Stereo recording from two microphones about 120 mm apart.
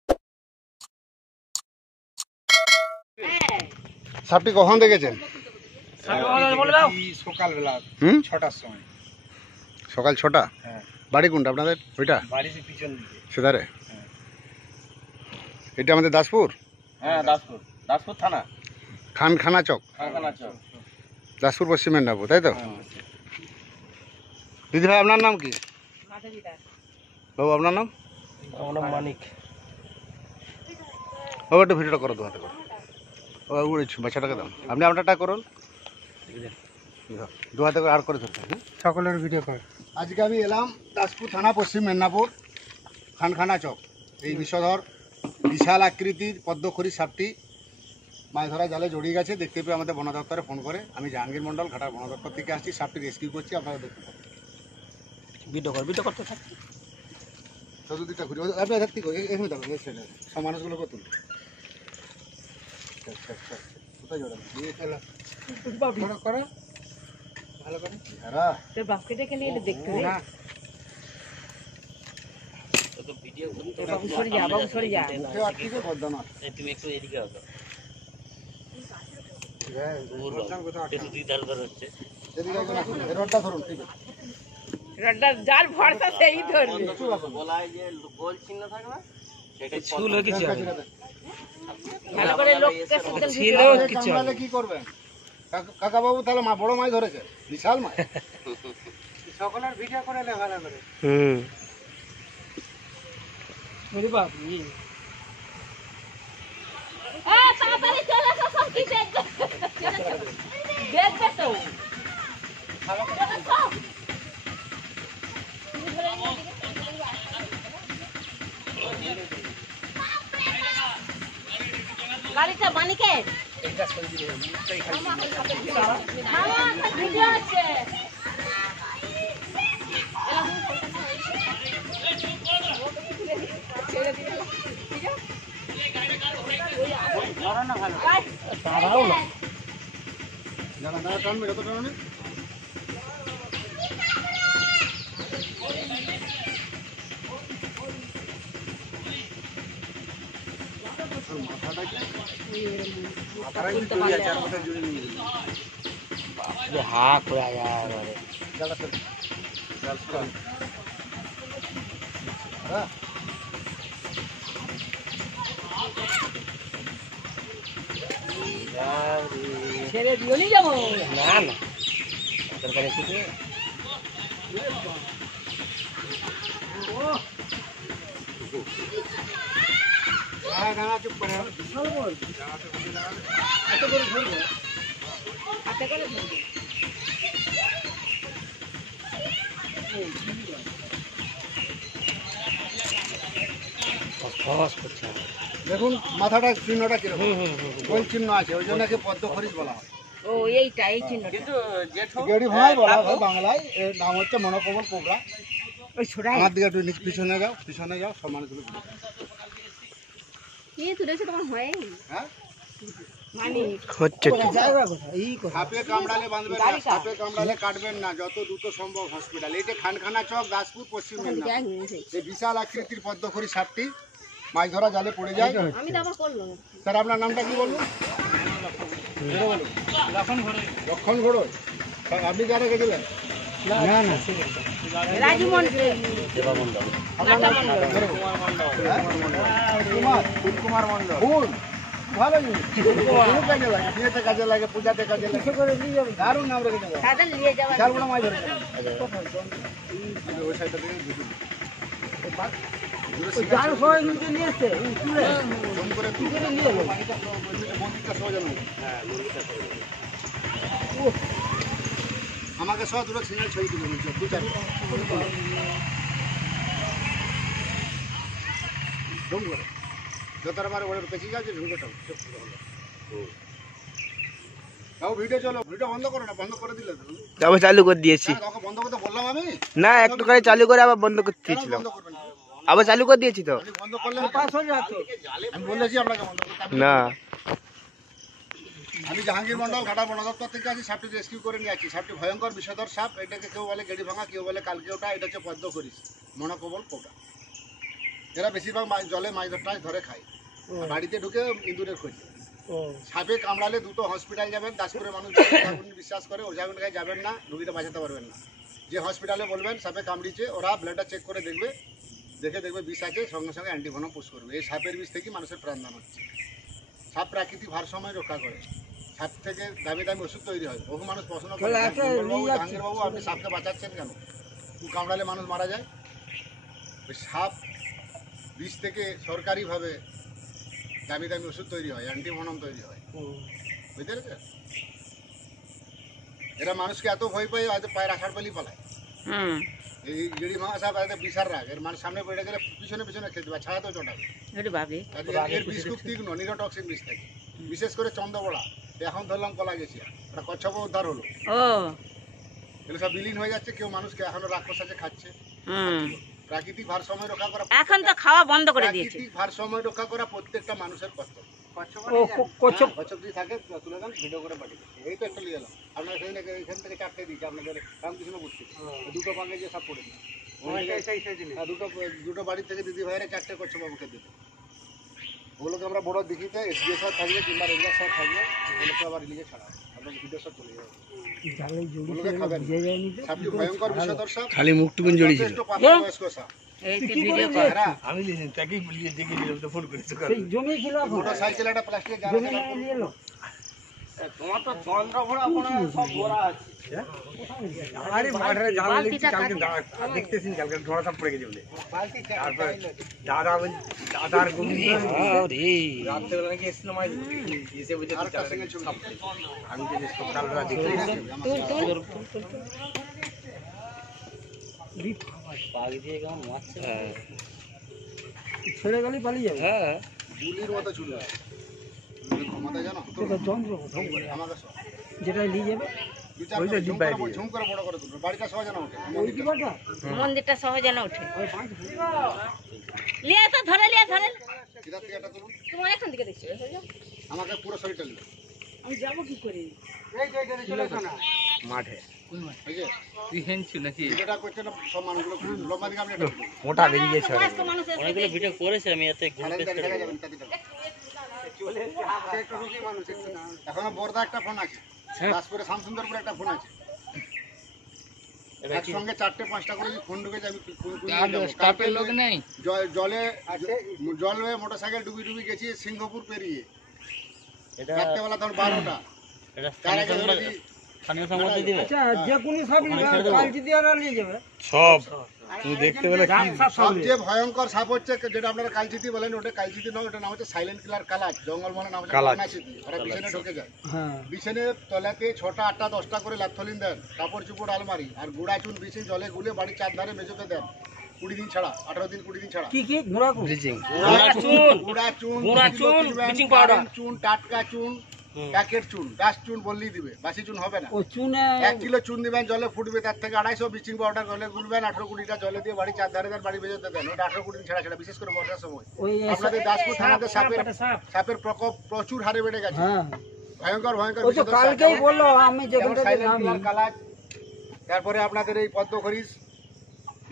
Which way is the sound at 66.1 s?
90° right.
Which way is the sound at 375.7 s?
5° right (ahead or behind).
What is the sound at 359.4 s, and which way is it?
A man's voice, 5° right (ahead or behind).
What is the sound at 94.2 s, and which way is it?
A man's voice, 10° right (ahead or behind).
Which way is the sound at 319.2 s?
5° right (ahead or behind).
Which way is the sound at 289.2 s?
Centre (ahead or behind).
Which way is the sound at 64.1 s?
15° left (ahead or behind).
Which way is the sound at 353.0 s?
Centre (ahead or behind).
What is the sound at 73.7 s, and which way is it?
Speech, 40° left (ahead or behind).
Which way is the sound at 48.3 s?
Centre (ahead or behind).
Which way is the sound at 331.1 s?
Centre (ahead or behind).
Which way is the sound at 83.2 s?
20° left (ahead or behind).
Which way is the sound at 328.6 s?
Centre (ahead or behind).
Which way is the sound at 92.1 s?
45° left (ahead or behind).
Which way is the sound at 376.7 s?
90° right.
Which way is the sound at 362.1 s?
55° left (ahead or behind).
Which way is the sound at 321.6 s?
50° right (ahead or behind).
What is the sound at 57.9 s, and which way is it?
Speech, 25° left (ahead or behind).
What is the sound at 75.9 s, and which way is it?
Speech, 15° left (ahead or behind).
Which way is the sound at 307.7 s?
Centre (ahead or behind).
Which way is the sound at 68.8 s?
35° left (ahead or behind).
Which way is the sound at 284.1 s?
10° right (ahead or behind).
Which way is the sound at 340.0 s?
5° right (ahead or behind).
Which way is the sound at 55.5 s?
50° left (ahead or behind).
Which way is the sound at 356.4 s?
Centre (ahead or behind).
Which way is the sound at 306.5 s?
Centre (ahead or behind).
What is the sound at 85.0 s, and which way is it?
A man's voice, 65° left (ahead or behind).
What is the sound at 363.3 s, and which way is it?
A man's voice, centre (ahead or behind).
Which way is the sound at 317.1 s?
Centre (ahead or behind).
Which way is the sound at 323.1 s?
Centre (ahead or behind).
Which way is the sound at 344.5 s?
40° right (ahead or behind).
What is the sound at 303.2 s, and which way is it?
A man's voice, centre (ahead or behind).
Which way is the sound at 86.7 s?
15° right (ahead or behind).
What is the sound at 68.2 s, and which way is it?
A man's voice, 15° left (ahead or behind).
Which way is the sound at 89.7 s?
70° right (ahead or behind).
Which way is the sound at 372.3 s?
Centre (ahead or behind).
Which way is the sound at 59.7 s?
20° left (ahead or behind).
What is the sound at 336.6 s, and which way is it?
Speech, centre (ahead or behind).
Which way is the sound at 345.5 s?
5° right (ahead or behind).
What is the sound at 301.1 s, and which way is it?
A man's voice, centre (ahead or behind).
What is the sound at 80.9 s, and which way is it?
A man's voice, 90° right.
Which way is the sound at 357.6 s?
45° right (ahead or behind).